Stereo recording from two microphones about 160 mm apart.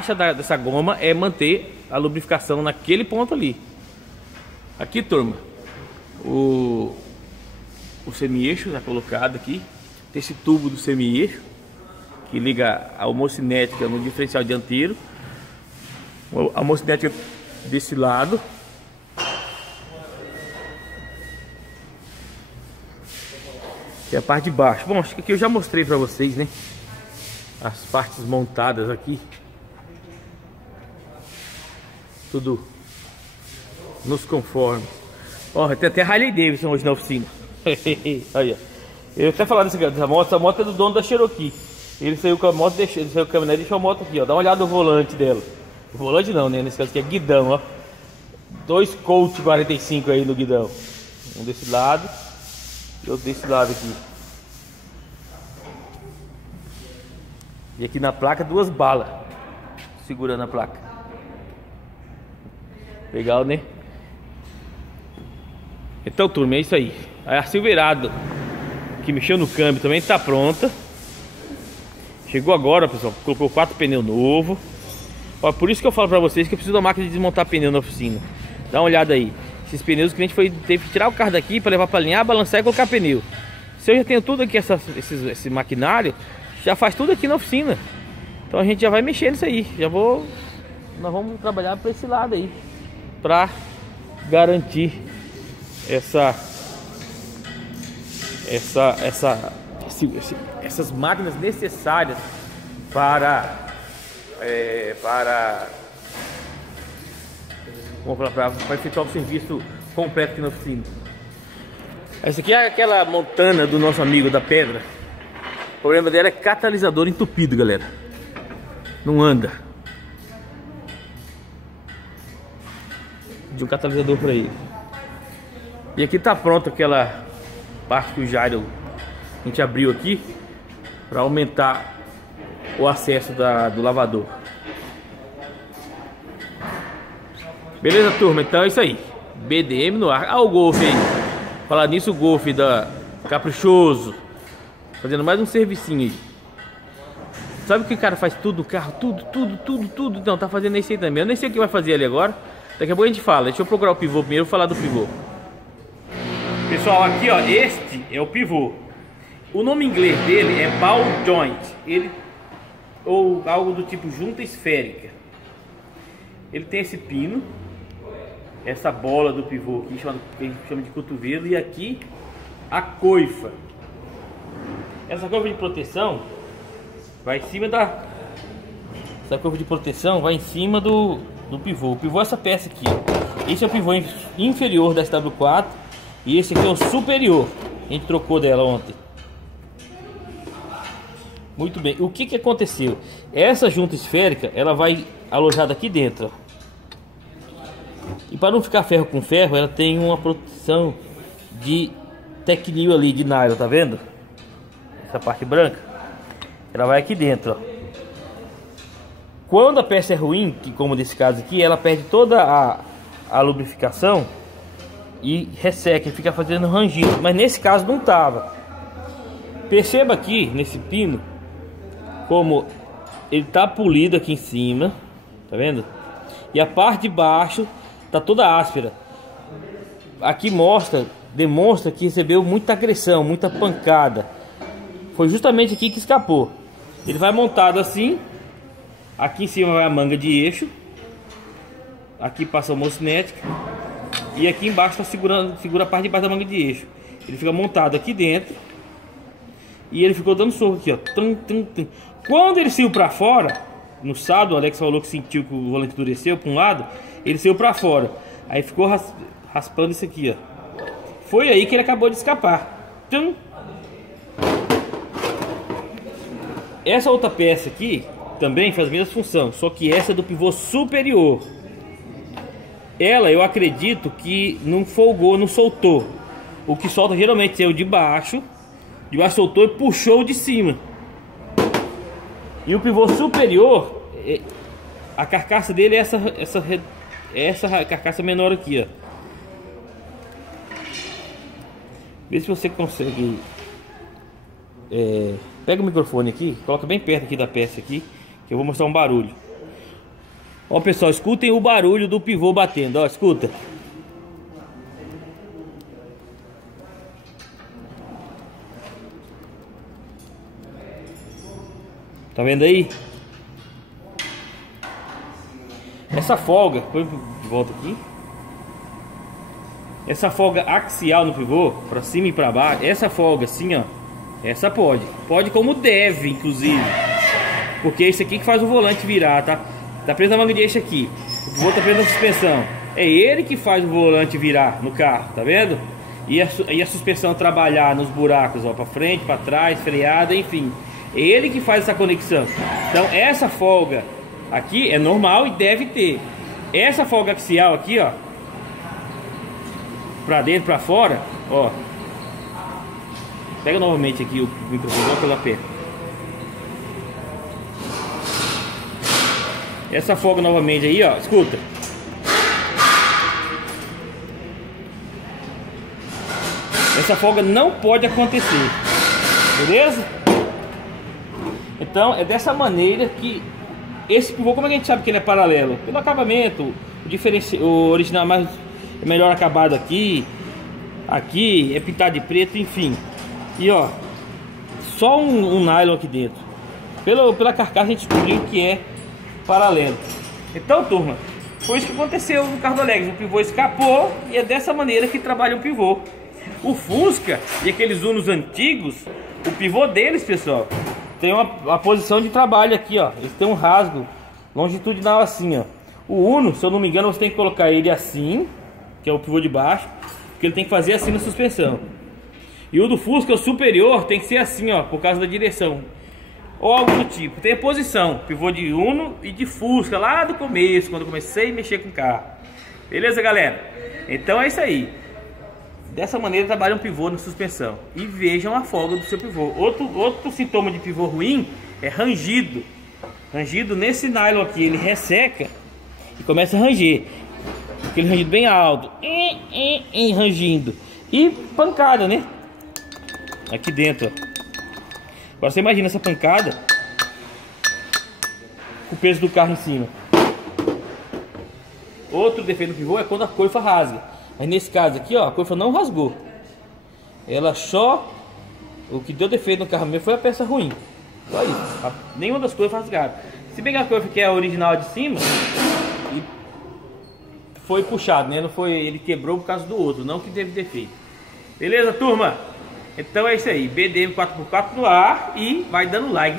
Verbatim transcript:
Da, dessa goma é manter a lubrificação naquele ponto ali. Aqui, turma, o, o semi-eixo já colocado aqui. Tem esse tubo do semi-eixo que liga a homocinética no diferencial dianteiro. A homocinética desse lado. E a parte de baixo. Bom, acho que aqui eu já mostrei para vocês, né? As partes montadas aqui. Tudo nos conformes. Ó, tem até Harley Davidson hoje na oficina. Olha, eu até falar dessa, dessa moto. Essa moto é do dono da Cherokee. Ele saiu com a moto, deixou, ele saiu com a caminhonete e deixou a moto aqui, ó. Dá uma olhada no volante dela. O volante não, né? Nesse caso aqui é guidão, ó. Dois Colt quarenta e cinco aí no guidão. Um desse lado e outro desse lado aqui. E aqui na placa duas balas segurando a placa. Legal, né? Então, turma, é isso aí. A Silverado, que mexeu no câmbio, também está pronta. Chegou agora, pessoal. Colocou quatro pneus novos. Ó, por isso que eu falo pra vocês que eu preciso da máquina de desmontar pneu na oficina. Dá uma olhada aí. Esses pneus, o cliente foi, teve que tirar o carro daqui para levar para alinhar, balançar e colocar pneu. Se eu já tenho tudo aqui, essa, esse, esse maquinário, já faz tudo aqui na oficina. Então a gente já vai mexer nisso aí. Já vou... Nós vamos trabalhar para esse lado aí, para garantir essa essa essa esse, essas máquinas necessárias para é, para vamos falar para, para efetuar o serviço completo aqui na oficina. Essa aqui é aquela Montana do nosso amigo da Pedra. O problema dela é catalisador entupido, galera. Não anda. De um catalisador para ele. E aqui tá pronto aquela parte que o Jairo a gente abriu aqui para aumentar o acesso da, do lavador. Beleza, turma? Então é isso aí. B D M no ar. Ah, o Golf aí. Falar nisso, o Golf da Caprichoso fazendo mais um servicinho aí. Sabe que o cara faz tudo no carro? Tudo, tudo, tudo, tudo. Então tá fazendo esse aí também. Eu nem sei o que vai fazer ali agora. Daqui a pouco a gente fala. Deixa eu procurar o pivô primeiro, falar do pivô. Pessoal, aqui ó, este é o pivô. O nome em inglês dele é ball joint. Ele, ou algo do tipo junta esférica. Ele tem esse pino, essa bola do pivô aqui, chama, que a gente chama de cotovelo. E aqui a coifa. Essa coifa de proteção vai em cima da... Essa coifa de proteção vai em cima do... do pivô. O pivô é essa peça aqui. Esse é o pivô inferior da S W quatro e esse aqui é o superior. A gente trocou dela ontem. Muito bem. O que que aconteceu? Essa junta esférica, ela vai alojada aqui dentro, ó. E para não ficar ferro com ferro, ela tem uma proteção de tecnil ali, de nylon, tá vendo? Essa parte branca, ela vai aqui dentro, ó. Quando a peça é ruim, que como nesse caso aqui, ela perde toda a, a lubrificação e resseca, e fica fazendo rangido. Mas nesse caso não tava. Perceba aqui nesse pino como ele tá polido aqui em cima, tá vendo? E a parte de baixo tá toda áspera. Aqui mostra, demonstra que recebeu muita agressão, muita pancada. Foi justamente aqui que escapou. Ele vai montado assim. Aqui em cima vai a manga de eixo. Aqui passa a homocinética. E aqui embaixo está segurando, segura a parte de baixo da manga de eixo. Ele fica montado aqui dentro. E ele ficou dando soco aqui, ó. Tum, tum, tum. Quando ele saiu pra fora, no sábado, o Alex falou que sentiu que o volante endureceu pra um lado, ele saiu pra fora. Aí ficou raspando isso aqui, ó. Foi aí que ele acabou de escapar. Tum. Essa outra peça aqui também faz a mesma função, só que essa é do pivô superior. Ela, eu acredito que não folgou, não soltou. O que solta geralmente é o de baixo. De baixo soltou e puxou o de cima. E o pivô superior, a carcaça dele é essa, essa, essa carcaça menor aqui, ó. Vê se você consegue. É, pega o microfone aqui, coloca bem perto aqui da peça aqui, que eu vou mostrar um barulho. Ó, pessoal, escutem o barulho do pivô batendo, ó, escuta. Tá vendo aí? Essa folga, põe de volta aqui. Essa folga axial no pivô, pra cima e pra baixo, essa folga assim, ó, essa pode, pode como deve, inclusive. Porque é isso aqui que faz o volante virar, tá? Tá preso na manga de eixo aqui, o pivô tá preso na suspensão. É ele que faz o volante virar no carro, tá vendo? E a, e a suspensão trabalhar nos buracos, ó, pra frente, pra trás, freada, enfim. É ele que faz essa conexão. Então essa folga aqui é normal e deve ter. Essa folga axial aqui, ó, pra dentro, pra fora, ó. Pega novamente aqui o microfone pela perna. Essa folga novamente aí, ó, escuta. Essa folga não pode acontecer, beleza? Então é dessa maneira que esse pivô, como é que a gente sabe que ele é paralelo? Pelo acabamento, o, diferenci... o original mais melhor acabado aqui, aqui é pintado de preto, enfim. E ó, só um, um nylon aqui dentro. Pelo, pela carcaça a gente descobriu que é paralelo. Então, turma, foi isso que aconteceu no carro do Alex. O pivô escapou e é dessa maneira que trabalha o pivô. O Fusca e aqueles Unos antigos, o pivô deles, pessoal, tem uma, uma posição de trabalho aqui, ó. Eles têm um rasgo longitudinal assim, ó. O Uno, se eu não me engano, você tem que colocar ele assim, que é o pivô de baixo, porque ele tem que fazer assim na suspensão. E o do Fusca, o superior, tem que ser assim, ó, por causa da direção. Ou algo do tipo. Tem a posição, pivô de Uno e de Fusca, lá do começo, quando eu comecei a mexer com carro. Beleza, galera? Então é isso aí. Dessa maneira trabalha um pivô na suspensão. E vejam a folga do seu pivô. Outro, outro sintoma de pivô ruim é rangido. Rangido nesse nylon aqui, ele resseca e começa a ranger. Aquele rangido bem alto, e, e, e, rangindo. E pancada, né? Aqui dentro, ó. Agora você imagina essa pancada com o peso do carro em cima. Outro defeito do pivô é quando a coifa rasga. Mas nesse caso aqui, ó, a coifa não rasgou. Ela só... O que deu defeito no carro mesmo foi a peça ruim. Só isso. Nenhuma das coifas rasgaram. Se bem que a coifa que é a original de cima, e foi puxado, né? Não foi, ele quebrou por causa do outro, não que teve defeito. Beleza, turma? Então é isso aí. B D M quatro por quatro no ar e vai dando like.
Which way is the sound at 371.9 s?
25° left (ahead or behind).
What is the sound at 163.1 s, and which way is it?
Speech, 5° left (ahead or behind).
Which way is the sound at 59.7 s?
5° right (ahead or behind).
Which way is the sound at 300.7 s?
50° left (ahead or behind).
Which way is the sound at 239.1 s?
50° left (ahead or behind).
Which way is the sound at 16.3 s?
15° left (ahead or behind).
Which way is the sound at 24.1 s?
15° left (ahead or behind).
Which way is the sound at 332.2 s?
60° left (ahead or behind).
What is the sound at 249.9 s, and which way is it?
Speech, 50° left (ahead or behind).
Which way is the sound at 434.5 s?
45° left (ahead or behind).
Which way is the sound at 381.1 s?
45° left (ahead or behind).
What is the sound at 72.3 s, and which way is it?
Speech, 10° right (ahead or behind).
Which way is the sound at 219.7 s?
30° left (ahead or behind).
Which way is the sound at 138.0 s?
10° left (ahead or behind).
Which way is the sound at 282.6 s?
20° left (ahead or behind).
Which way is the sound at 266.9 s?
40° left (ahead or behind).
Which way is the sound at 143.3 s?
5° left (ahead or behind).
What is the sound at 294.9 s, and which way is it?
Speech, 40° left (ahead or behind).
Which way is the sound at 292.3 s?
45° left (ahead or behind).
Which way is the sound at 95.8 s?
5° right (ahead or behind).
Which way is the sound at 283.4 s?
40° left (ahead or behind).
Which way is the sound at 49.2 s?
20° right (ahead or behind).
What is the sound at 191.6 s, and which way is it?
A man's voice, 35° left (ahead or behind).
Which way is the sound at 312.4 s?
45° left (ahead or behind).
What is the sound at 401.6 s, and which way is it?
A man's voice, 20° left (ahead or behind).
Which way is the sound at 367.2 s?
60° left (ahead or behind).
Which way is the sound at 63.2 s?
Centre (ahead or behind).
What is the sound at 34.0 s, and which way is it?
A man's voice, 20° left (ahead or behind).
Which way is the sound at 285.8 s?
50° left (ahead or behind).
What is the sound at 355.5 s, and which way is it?
Speech, 60° left (ahead or behind).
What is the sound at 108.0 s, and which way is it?
Speech, 10° left (ahead or behind).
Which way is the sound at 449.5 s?
25° left (ahead or behind).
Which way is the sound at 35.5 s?
10° left (ahead or behind).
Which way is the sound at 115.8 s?
20° left (ahead or behind).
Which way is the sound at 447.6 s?
10° left (ahead or behind).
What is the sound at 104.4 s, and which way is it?
Speech, 10° left (ahead or behind).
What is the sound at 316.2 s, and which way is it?
A man's voice, 30° left (ahead or behind).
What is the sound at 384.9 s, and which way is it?
Speech, 45° left (ahead or behind).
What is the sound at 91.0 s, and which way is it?
Speech, 15° left (ahead or behind).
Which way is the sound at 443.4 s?
60° left (ahead or behind).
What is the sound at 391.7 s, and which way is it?
Speech, 10° right (ahead or behind).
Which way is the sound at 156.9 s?
10° left (ahead or behind).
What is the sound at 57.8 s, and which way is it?
A man's voice, 20° left (ahead or behind).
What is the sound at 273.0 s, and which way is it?
Speech, 60° left (ahead or behind).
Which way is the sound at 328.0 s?
65° left (ahead or behind).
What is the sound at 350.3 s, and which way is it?
Speech, 60° left (ahead or behind).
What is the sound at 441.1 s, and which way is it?
A woman's voice, 35° left (ahead or behind).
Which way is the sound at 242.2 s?
50° left (ahead or behind).